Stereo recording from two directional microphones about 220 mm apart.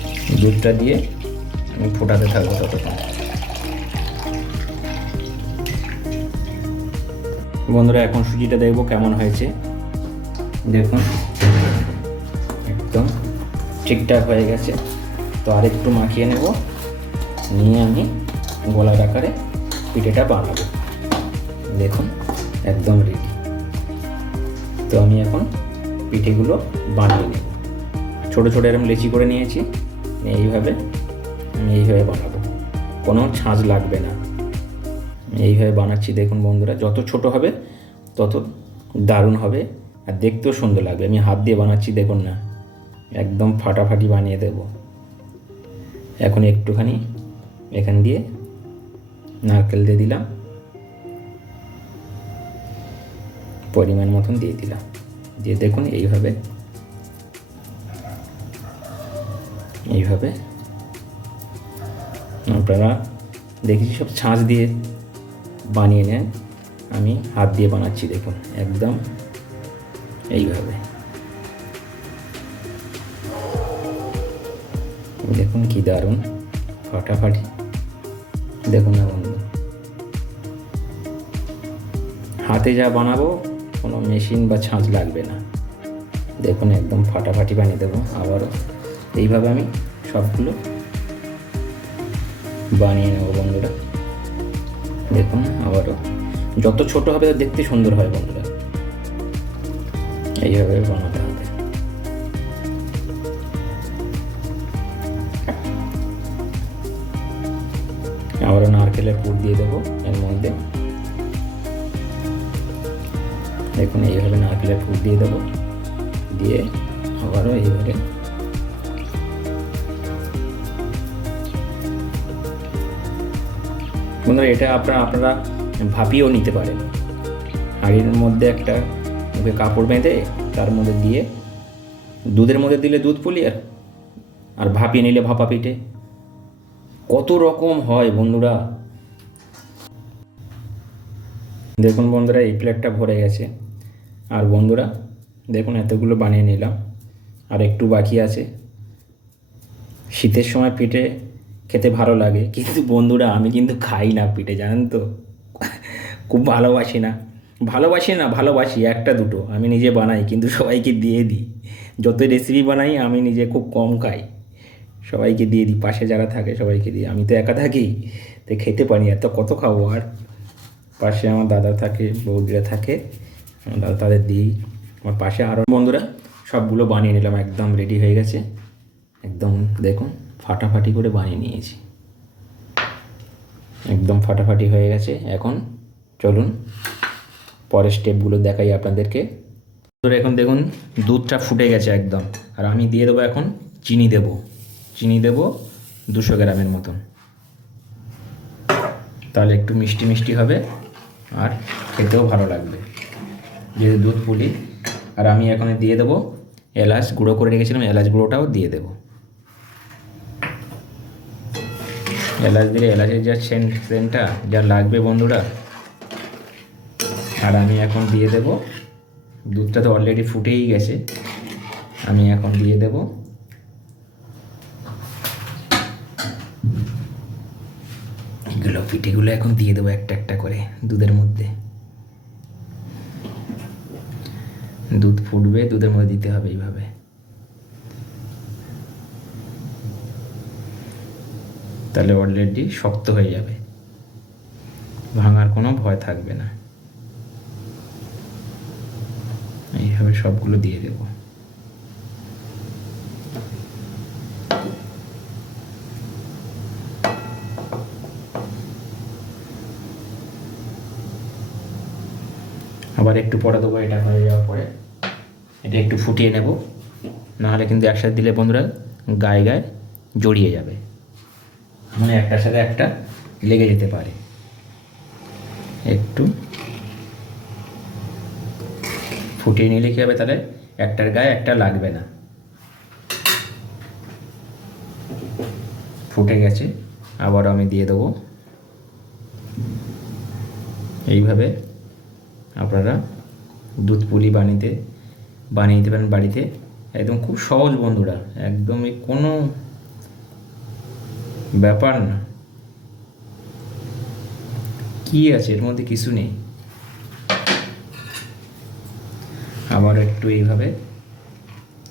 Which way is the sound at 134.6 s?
40° right (ahead or behind).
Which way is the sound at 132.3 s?
35° right (ahead or behind).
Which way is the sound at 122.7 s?
Centre (ahead or behind).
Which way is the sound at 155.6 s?
40° right (ahead or behind).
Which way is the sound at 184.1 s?
25° right (ahead or behind).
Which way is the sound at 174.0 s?
40° right (ahead or behind).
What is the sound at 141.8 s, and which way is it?
Speech, 35° right (ahead or behind).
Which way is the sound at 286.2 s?
45° left (ahead or behind).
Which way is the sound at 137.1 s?
35° right (ahead or behind).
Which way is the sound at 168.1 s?
40° right (ahead or behind).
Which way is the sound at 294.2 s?
50° left (ahead or behind).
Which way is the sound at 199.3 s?
50° left (ahead or behind).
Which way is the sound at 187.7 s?
25° right (ahead or behind).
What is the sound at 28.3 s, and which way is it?
Speech, 35° right (ahead or behind).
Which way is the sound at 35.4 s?
35° right (ahead or behind).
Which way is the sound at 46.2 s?
35° right (ahead or behind).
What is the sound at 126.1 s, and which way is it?
Speech, 35° right (ahead or behind).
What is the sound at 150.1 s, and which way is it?
Speech, 40° right (ahead or behind).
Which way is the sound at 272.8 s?
45° left (ahead or behind).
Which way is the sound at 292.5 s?
55° left (ahead or behind).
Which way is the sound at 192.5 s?
50° left (ahead or behind).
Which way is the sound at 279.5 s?
50° left (ahead or behind).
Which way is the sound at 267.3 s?
50° left (ahead or behind).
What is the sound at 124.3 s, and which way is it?
Speech, 40° right (ahead or behind).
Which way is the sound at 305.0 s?
50° left (ahead or behind).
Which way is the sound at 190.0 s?
35° left (ahead or behind).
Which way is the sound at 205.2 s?
45° left (ahead or behind).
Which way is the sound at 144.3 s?
35° right (ahead or behind).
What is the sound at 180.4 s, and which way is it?
Speech, 35° right (ahead or behind).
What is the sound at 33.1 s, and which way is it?
Speech, 35° right (ahead or behind).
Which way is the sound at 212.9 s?
50° left (ahead or behind).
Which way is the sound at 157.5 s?
40° right (ahead or behind).